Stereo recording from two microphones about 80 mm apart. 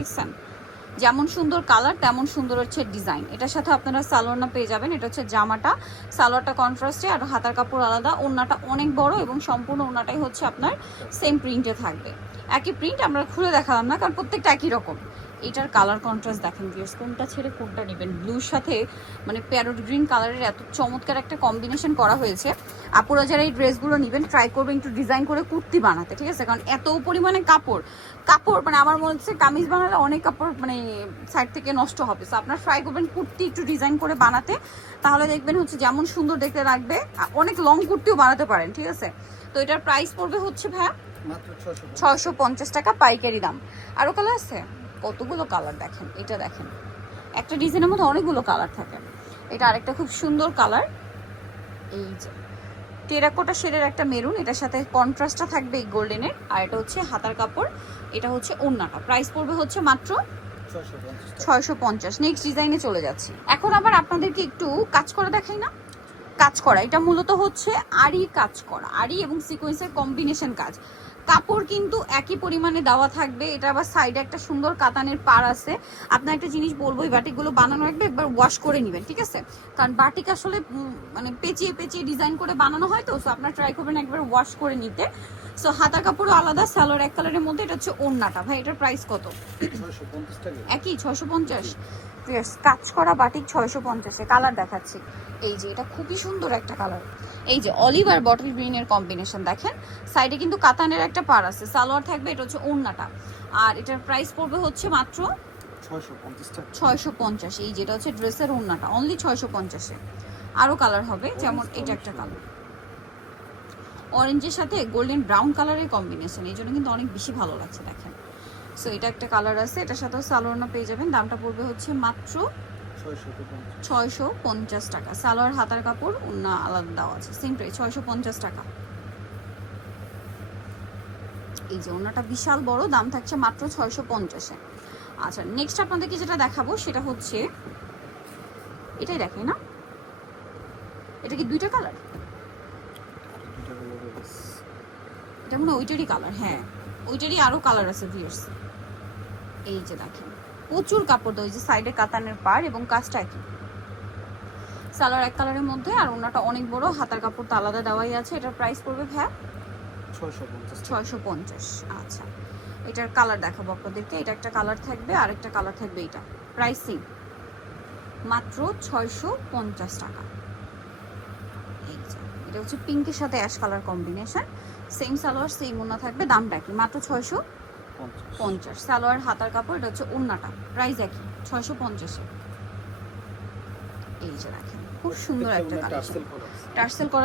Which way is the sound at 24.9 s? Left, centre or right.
Centre.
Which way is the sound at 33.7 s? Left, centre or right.
Right.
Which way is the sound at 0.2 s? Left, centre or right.
Right.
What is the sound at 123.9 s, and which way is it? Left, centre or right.
A woman's voice, right.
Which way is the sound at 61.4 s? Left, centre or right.
Right.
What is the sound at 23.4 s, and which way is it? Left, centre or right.
A woman's voice, right.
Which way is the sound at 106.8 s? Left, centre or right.
Right.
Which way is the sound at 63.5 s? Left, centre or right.
Centre.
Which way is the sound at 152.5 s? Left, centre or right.
Right.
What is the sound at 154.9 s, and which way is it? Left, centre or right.
A woman's voice, right.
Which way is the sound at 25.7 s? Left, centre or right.
Right.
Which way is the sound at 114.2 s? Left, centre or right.
Right.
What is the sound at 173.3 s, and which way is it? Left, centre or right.
A woman's voice, right.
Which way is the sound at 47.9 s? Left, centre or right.
Right.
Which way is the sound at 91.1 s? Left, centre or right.
Right.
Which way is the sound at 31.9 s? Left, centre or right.
Right.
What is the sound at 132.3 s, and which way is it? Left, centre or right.
A woman's voice, right.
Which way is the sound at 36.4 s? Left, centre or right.
Right.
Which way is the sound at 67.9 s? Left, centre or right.
Right.